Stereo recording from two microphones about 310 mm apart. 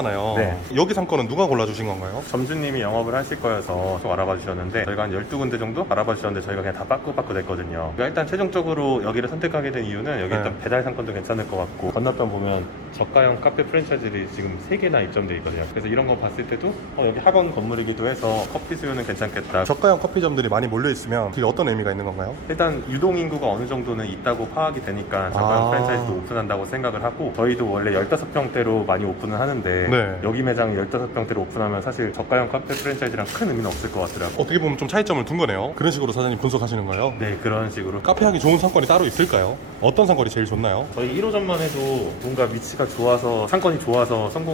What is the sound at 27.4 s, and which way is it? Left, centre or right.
Speech, centre.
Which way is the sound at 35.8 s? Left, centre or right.
Centre.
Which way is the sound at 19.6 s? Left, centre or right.
Centre.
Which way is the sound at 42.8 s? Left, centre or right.
Centre.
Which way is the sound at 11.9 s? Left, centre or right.
Centre.